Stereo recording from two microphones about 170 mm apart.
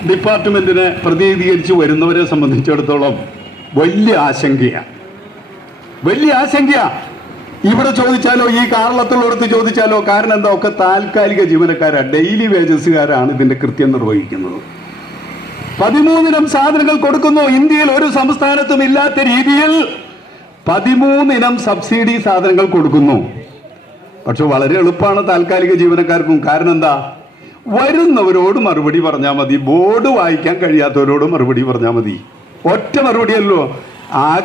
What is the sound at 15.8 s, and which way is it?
A man's voice, 25° left (ahead or behind).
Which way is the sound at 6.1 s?
25° left (ahead or behind).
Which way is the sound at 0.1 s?
25° left (ahead or behind).